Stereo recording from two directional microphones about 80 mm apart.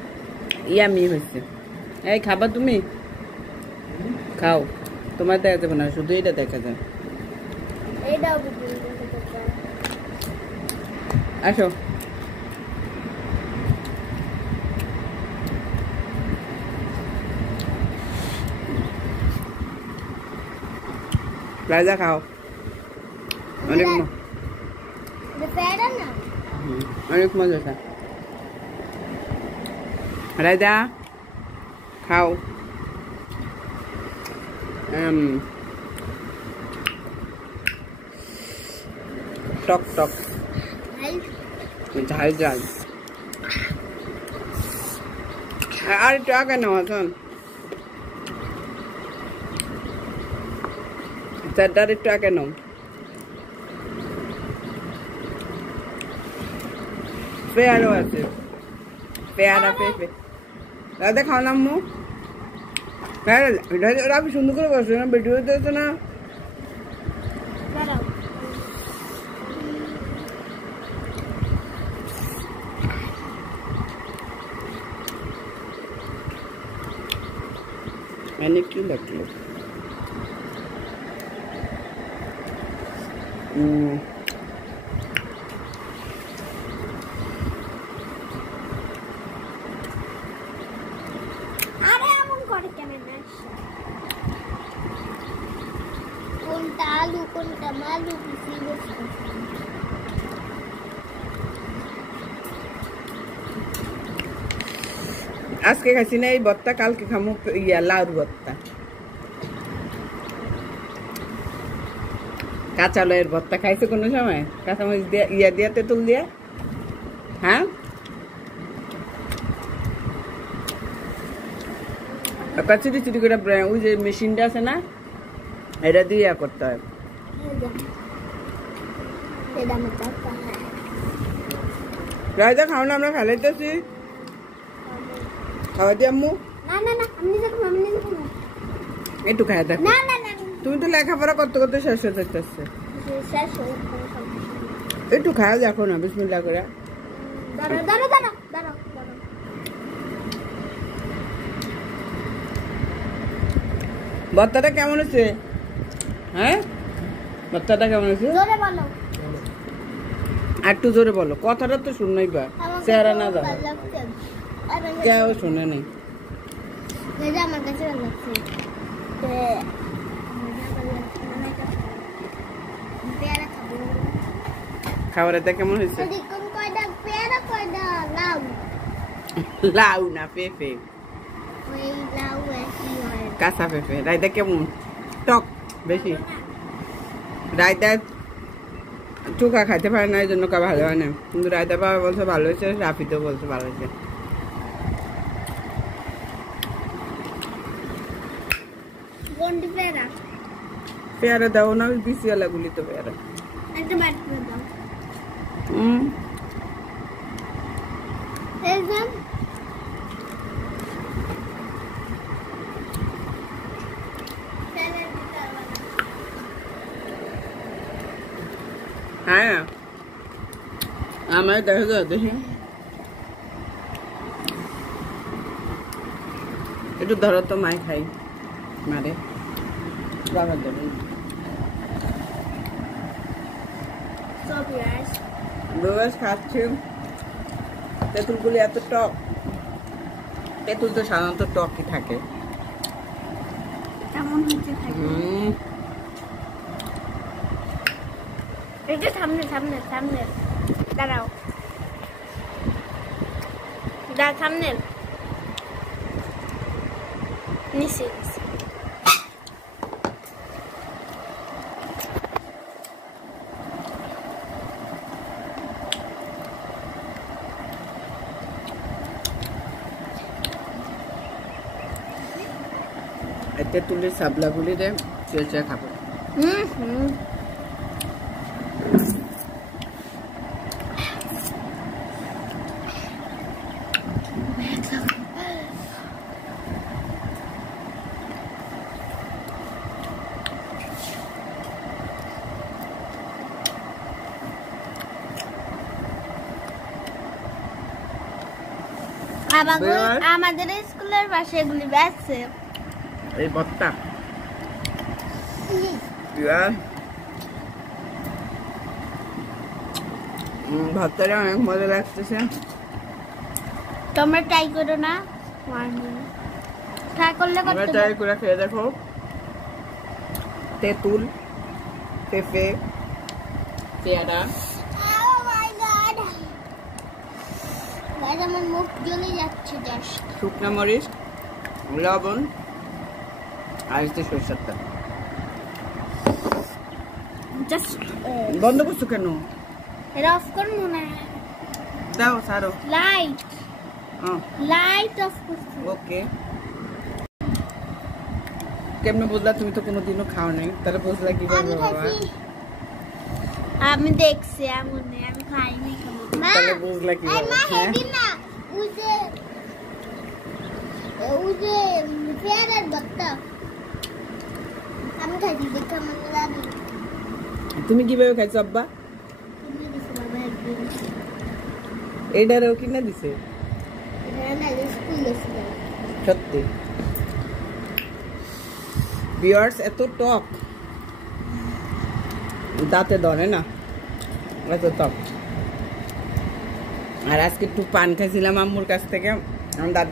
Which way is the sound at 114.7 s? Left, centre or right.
Centre.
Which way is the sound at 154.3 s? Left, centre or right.
Centre.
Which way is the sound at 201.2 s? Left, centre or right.
Right.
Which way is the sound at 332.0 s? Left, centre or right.
Right.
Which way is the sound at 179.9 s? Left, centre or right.
Centre.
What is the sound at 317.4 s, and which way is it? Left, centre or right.
Speech, right.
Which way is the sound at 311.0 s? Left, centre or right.
Right.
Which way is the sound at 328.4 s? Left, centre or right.
Right.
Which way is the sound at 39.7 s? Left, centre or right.
Centre.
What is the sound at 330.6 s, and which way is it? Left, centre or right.
Speech, right.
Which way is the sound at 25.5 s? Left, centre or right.
Centre.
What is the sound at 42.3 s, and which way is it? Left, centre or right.
Speech, centre.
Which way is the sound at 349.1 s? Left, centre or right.
Right.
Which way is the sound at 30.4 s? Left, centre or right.
Centre.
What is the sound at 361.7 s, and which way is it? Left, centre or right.
A child's voice, left.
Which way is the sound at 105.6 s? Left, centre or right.
Centre.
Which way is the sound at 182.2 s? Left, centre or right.
Left.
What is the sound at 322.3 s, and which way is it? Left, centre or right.
Speech, right.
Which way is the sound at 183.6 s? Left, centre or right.
Centre.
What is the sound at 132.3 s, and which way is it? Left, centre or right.
Speech, right.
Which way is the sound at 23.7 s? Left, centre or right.
Right.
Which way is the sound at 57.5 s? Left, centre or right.
Centre.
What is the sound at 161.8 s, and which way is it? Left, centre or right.
Speech, centre.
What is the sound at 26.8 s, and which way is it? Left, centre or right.
Speech, right.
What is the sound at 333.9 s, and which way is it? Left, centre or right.
Speech, right.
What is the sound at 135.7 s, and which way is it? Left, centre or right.
Speech, right.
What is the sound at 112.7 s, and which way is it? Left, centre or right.
Speech, centre.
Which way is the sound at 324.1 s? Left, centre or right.
Right.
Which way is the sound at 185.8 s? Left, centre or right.
Centre.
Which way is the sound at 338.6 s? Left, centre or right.
Centre.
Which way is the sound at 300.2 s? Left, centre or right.
Centre.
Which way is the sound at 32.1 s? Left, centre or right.
Centre.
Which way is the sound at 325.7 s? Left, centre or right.
Right.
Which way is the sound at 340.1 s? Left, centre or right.
Right.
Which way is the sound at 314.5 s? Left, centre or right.
Centre.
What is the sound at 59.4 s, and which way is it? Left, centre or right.
Speech, centre.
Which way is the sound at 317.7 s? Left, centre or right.
Centre.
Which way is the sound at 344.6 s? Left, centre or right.
Centre.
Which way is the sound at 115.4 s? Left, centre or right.
Centre.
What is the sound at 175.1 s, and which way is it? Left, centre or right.
Speech, centre.